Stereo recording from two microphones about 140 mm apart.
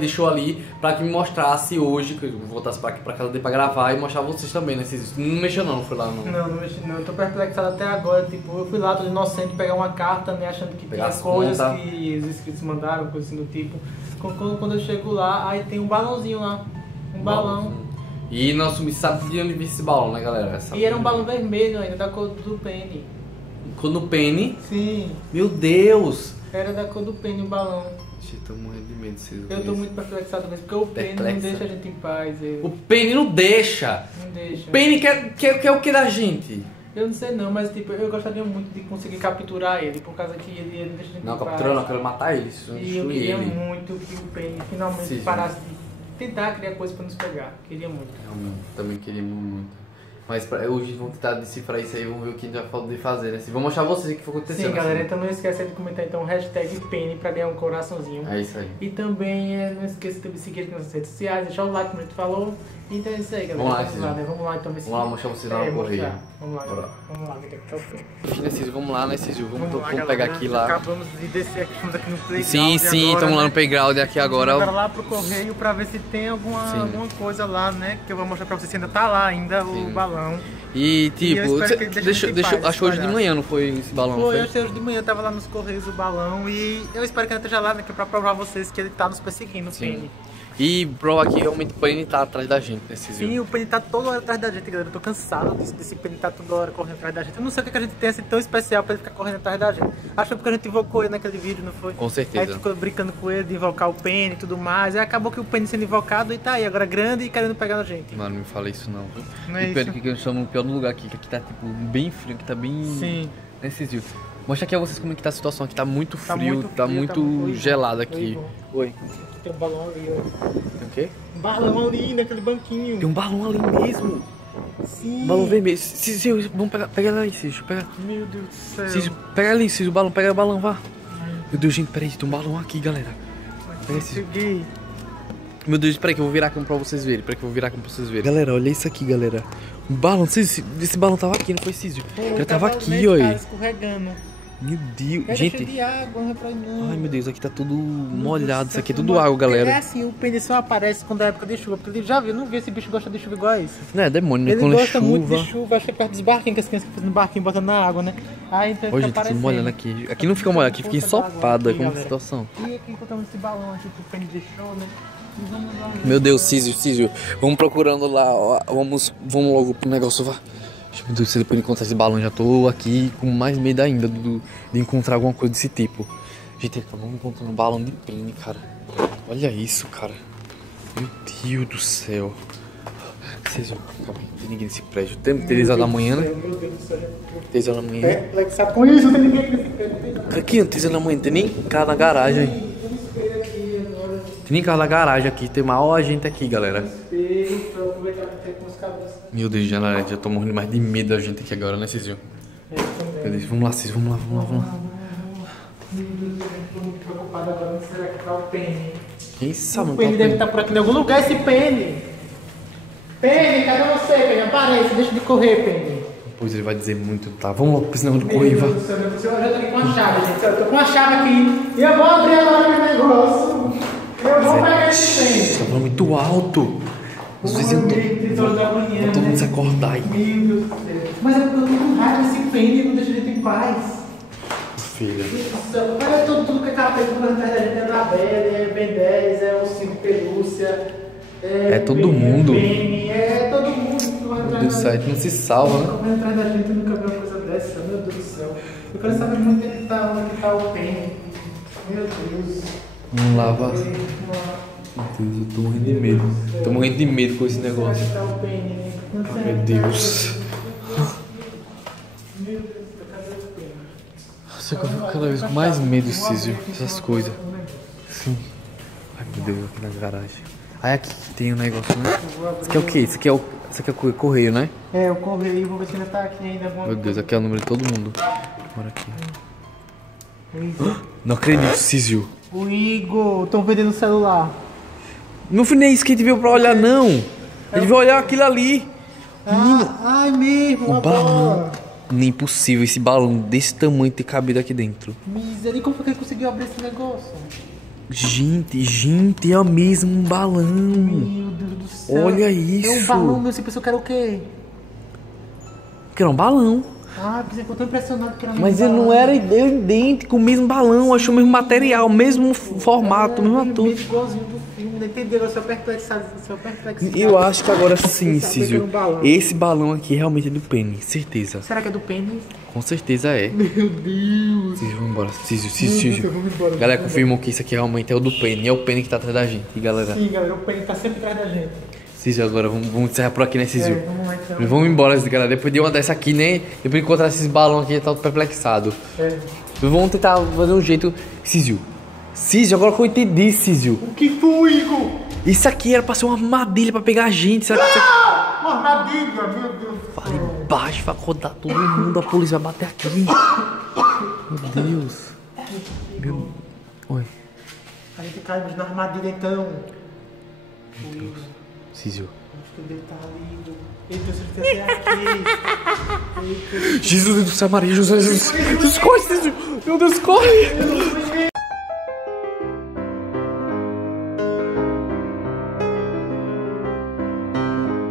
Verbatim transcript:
deixou ali pra que me mostrasse hoje, que eu voltasse pra, pra casa dele pra gravar e mostrar vocês também nesses. Não mexeu não, não foi lá não? Não, não mexi não, eu tô perplexado até agora, tipo, eu fui lá, tô inocente, pegar uma carta, né, achando que pegar tinha coisas conta. Que os inscritos mandaram, coisa assim do tipo. Quando, quando eu chego lá, aí tem um balãozinho lá, um balão. balão. E não sabe de onde veio esse balão, né, galera? Sabe e era um balão vermelho ainda, da cor do Penny. Cor do Penny? Sim. Meu Deus! Era da cor do Penny o balão. Eu tô morrendo de medo de vocês. Eu tô muito perplexado mesmo, porque o Penny não deixa a gente em paz. Eu... O Penny não deixa! Não deixa. O Penny quer, quer, quer o que da gente? Eu não sei não, mas tipo, eu gostaria muito de conseguir capturar ele, por causa que ele, ele deixa a gente não, em paz. Não, capturar não, eu quero matar ele, isso não destruir ele. E eu queria ele. muito que o Penny finalmente Sim, parasse de tentar criar coisa pra nos pegar. Queria muito. Eu também queria muito. Mas pra, hoje vamos tentar decifrar isso aí, vamos ver o que a gente vai poder fazer, né? Vamos mostrar vocês o que foi acontecendo. Sim, galera, assim. Então não esqueça de comentar então hashtag Penny pra ganhar um coraçãozinho. É isso aí. E também é, não esqueça de seguir aqui nas redes sociais, deixar o like como a gente falou. Então é isso aí, galera. Vamos lá, vamos lá, né? Vamos lá então ver se... Vamos lá mostrar vocês lá é, no correio. Vamos lá, Bora. vamos lá, ver que é o Penny. Císio, vamos lá, né, Císio? Vamos, vamos, lá, vamos pegar aqui lá. Acabamos de descer aqui, estamos aqui no playground. Sim, sim, estamos né? lá no playground aqui agora. Vamos lá pro correio pra ver se tem alguma, alguma coisa lá, né? Que eu vou mostrar pra vocês se ainda tá lá ainda sim. o balão. E tipo, e deixa, deixa, acho que hoje de manhã não foi esse balão? Foi, foi? Hoje de manhã eu tava lá nos correios o balão e eu espero que ainda esteja lá, né, que é pra provar vocês que ele tá nos perseguindo, o Penny. E prova que realmente o Penny tá atrás da gente nesse vídeo. Sim, o Penny tá toda hora atrás da gente, galera. Eu tô cansado disso, desse Penny tá toda hora correndo atrás da gente. Eu não sei o que a gente tem assim tão especial pra ele ficar correndo atrás da gente. Acho que porque a gente invocou ele naquele vídeo, não foi? Com certeza. Aí ficou brincando com ele de invocar o Penny e tudo mais. Aí acabou que o Penny sendo invocado e tá aí, agora grande e querendo pegar na gente. Mano, não me fala isso não. Não é e isso. Que nós estamos no pior lugar aqui, que aqui tá tipo bem frio, que tá bem... Sim. Nesse vídeo. Mostra aqui a vocês como é que tá a situação aqui, tá muito frio, tá muito, frio, tá muito, tá muito gelado aqui. Oi. Tem um balão ali, ó. Tem o quê? Um balão ali, naquele banquinho. Tem um balão ali mesmo. Sim. Balão vermelho. Císio, vamos pegar, pega ali, Císio. Pega. Meu Deus do céu. Císio, pega ali, Císio, o balão, pega o balão, vá. Ai. Meu Deus, gente, peraí, tem um balão aqui, galera. Pega esse. Meu Deus, peraí que eu vou virar a câmera pra vocês verem. Peraí que eu vou virar a câmera pra vocês verem. Galera, olha isso aqui, galera. Um balão, Císio, esse balão tava aqui, não foi, Císio? Ele tava aqui, ó. Tá escorregando. Meu Deus, Quero gente. De água, não Ai, meu Deus, aqui tá tudo molhado. Isso aqui é tudo água, galera. É assim, o Penny só aparece quando é época de chuva. Porque ele já viu, não vê esse bicho gosta de chuva igual a isso. Não, é demônio, né? Ele quando gosta é chuva. muito de chuva, acho que é perto dos barquinhos que as crianças ficam fazendo barquinho botando na água, né? Aí então Hoje tá tudo molhando aqui. Aqui não fica molhado, aqui fica ensopado. Aqui, como a situação. E aqui encontramos esse balão aqui que o Penny deixou, né? Meu Deus, Císio, Císio. Vamos procurando lá, ó. Vamos, vamos logo pro negócio, vá. Meu Deus, se depois de encontrar esse balão, já tô aqui com mais medo ainda do, de encontrar alguma coisa desse tipo. Gente, acabamos encontrando um balão de Penny, cara. Olha isso, cara. Meu Deus do céu. Vocês vão, calma aí, não tem ninguém nesse prédio. Tem três horas da manhã, né? Meu Deus do céu. três horas da manhã. É, sabe com isso, não tem ninguém nesse prédio. Aqui, três horas da manhã, não tem nem carro na garagem aí. Tem nem carro na garagem aqui, tem maior gente aqui, galera. Meu Deus, já, já tô morrendo mais de medo da gente aqui agora, né, Císio? Eu disse, vamos lá, Cis, vamos lá, vamos lá, vamos lá. Estou muito preocupado agora, será que tá o Penny? Quem sabe? O Penny deve estar por aqui em algum lugar, esse Penny. Penny, cadê você, Penny? Aparece, deixa de correr, Penny. Pois ele vai dizer muito, tá? Vamos lá pro negócio de correr, vai. Eu já tô aqui com a chave, gente. Eu tô com a chave aqui. E eu vou abrir agora meu negócio. Eu vou pegar esse Penny. Você tá falando muito alto. Os vizinhos estão todo mundo se acordar aí. Meu Deus do céu. Mas é porque eu tô com raiva desse Penny e não deixa ele em paz. Filha. Olha tudo, tudo que é capeta por atrás da gente. É Anabelle, é Ben dez, é o cinco Pelúcia. É, é todo Ben, mundo. Ben, é todo mundo. Meu Deus do céu, não se salva, né? Correndo atrás da gente, eu nunca vi uma coisa dessa. Meu Deus do céu. Eu quero saber muito onde tá, onde tá o Penny. Meu Deus. Não lava. Meu Deus, eu tô morrendo de medo. Tô morrendo de medo com esse negócio. Meu Deus. Meu Deus, cadê o Penny? Você fica cada vez com mais medo, Císio, dessas coisas. Sim. Ai meu Deus, aqui na garagem. Aí aqui tem um negócio, né? Isso aqui é o quê? Isso aqui é o, isso aqui é o correio, né? É, o correio. Vou ver se ainda tá aqui ainda. Meu Deus, aqui é o número de todo mundo. Bora aqui. Não acredito, Císio. O Igor, estão vendendo o celular. Meu filho, não é isso que a gente veio pra olhar, não. A gente veio olhar aquilo ali. Ah, ai, mesmo, o balão. Nem possível esse balão desse tamanho ter cabido aqui dentro. Misericórdia, como foi que ele conseguiu abrir esse negócio? Gente, gente, é o mesmo balão. Meu Deus do céu. Olha isso. É um balão, meu. Você pensou que era o quê? Que era um balão. Ah, eu tô impressionado que era um Mas balão. Ele não era idêntico, o mesmo balão, achou o mesmo material, o mesmo formato, o mesmo tudo. Igualzinho do filme, não entendi, agora só perplexado. Eu acho que agora sim, Císio. Um esse balão aqui realmente é do Penny, certeza. Será que é do Penny? Com certeza é. Meu Deus. Císio, vamos embora. Císio, Císio, Císio. Embora, galera, confirmou que isso aqui realmente é o do Penny. É o Penny que tá atrás da gente, e galera. Sim, galera, o Penny tá sempre atrás da gente. Císio, agora vamos, vamos encerrar por aqui, né, Císio? É, vamos lá, então. Vamos embora, galera. Depois de uma dessa aqui, né? Depois de encontrar esses balões aqui, tá perplexado. É. Vamos tentar fazer um jeito. Císio. Císio, agora que eu entendi, Císio. O que foi, Igor? Isso aqui era pra ser uma armadilha pra pegar a gente. Será que ah! Você... Uma armadilha, meu Deus. Fala embaixo, vai rodar todo mundo. A polícia vai bater aqui. Meu Deus. Meu... Oi. A gente caímos na armadilha, então. Meu Deus. Císio. Acho que ele deve estar ali. Eita, você está aqui. Jesus do céu, Maria, José, Jesus. Corre, Císio. Meu Deus, corre.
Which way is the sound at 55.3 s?
5° right (ahead or behind).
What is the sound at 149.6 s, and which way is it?
Speech, 85° left.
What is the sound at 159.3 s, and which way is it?
A man's voice, centre (ahead or behind).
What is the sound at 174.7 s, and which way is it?
Speech, 20° left (ahead or behind).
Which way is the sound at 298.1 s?
Centre (ahead or behind).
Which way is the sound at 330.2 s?
35° right (ahead or behind).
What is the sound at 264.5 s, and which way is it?
Speech, centre (ahead or behind).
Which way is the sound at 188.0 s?
65° left (ahead or behind).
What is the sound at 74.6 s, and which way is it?
Speech, 15° left (ahead or behind).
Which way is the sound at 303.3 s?
Centre (ahead or behind).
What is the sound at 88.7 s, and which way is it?
Speech, 25° left (ahead or behind).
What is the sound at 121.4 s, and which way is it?
Speech, 65° left (ahead or behind).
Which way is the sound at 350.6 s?
5° left (ahead or behind).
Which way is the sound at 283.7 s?
30° right (ahead or behind).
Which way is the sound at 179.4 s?
Centre (ahead or behind).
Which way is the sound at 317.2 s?
30° left (ahead or behind).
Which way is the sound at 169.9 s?
35° right (ahead or behind).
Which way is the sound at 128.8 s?
5° left (ahead or behind).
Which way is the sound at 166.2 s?
40° right (ahead or behind).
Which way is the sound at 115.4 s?
Centre (ahead or behind).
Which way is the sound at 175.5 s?
20° left (ahead or behind).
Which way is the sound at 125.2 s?
15° left (ahead or behind).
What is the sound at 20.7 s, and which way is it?
A man's voice, 10° right (ahead or behind).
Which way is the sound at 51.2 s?
30° left (ahead or behind).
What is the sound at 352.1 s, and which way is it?
Speech, 25° left (ahead or behind).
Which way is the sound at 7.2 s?
10° right (ahead or behind).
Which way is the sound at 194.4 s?
10° left (ahead or behind).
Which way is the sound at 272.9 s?
15° left (ahead or behind).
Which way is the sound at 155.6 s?
65° left (ahead or behind).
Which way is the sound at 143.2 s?
90° left.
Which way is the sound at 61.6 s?
5° right (ahead or behind).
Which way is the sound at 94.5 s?
15° left (ahead or behind).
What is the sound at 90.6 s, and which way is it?
Speech, centre (ahead or behind).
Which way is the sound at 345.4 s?
5° left (ahead or behind).